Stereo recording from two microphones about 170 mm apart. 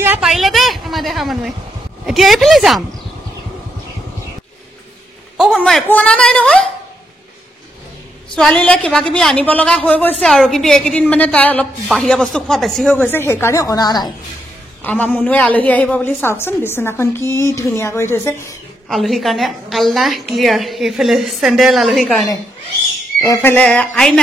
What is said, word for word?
পাৰিলে দে আমাৰ দেখা মানুহে এতিয়া এইফালে যাম অ মই একো অনা নাই নহয় ছোৱালীলে কিবা কিবি আনিব লগা হৈ গৈছে আৰু কিন্তু এইকেইদিন মানে তাই অলপ বাহিৰা বস্তু খোৱা বেছি হৈ গৈছে সেইকাৰণে অনা নাই আমাৰ মনুৱে আলহী আহিব বুলি চাওকচোন বিছনাখন কি ধুনীয়া কৰি থৈছে আলহীৰ কাৰণে আল্লাহ ক্লিয়াৰ এইফালে চেণ্ডেল আলহীৰ কাৰণে এইফালে আইনা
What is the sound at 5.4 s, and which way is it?
A woman's voice, centre (ahead or behind).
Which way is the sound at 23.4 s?
10° left (ahead or behind).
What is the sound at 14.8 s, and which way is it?
A woman's voice, 10° left (ahead or behind).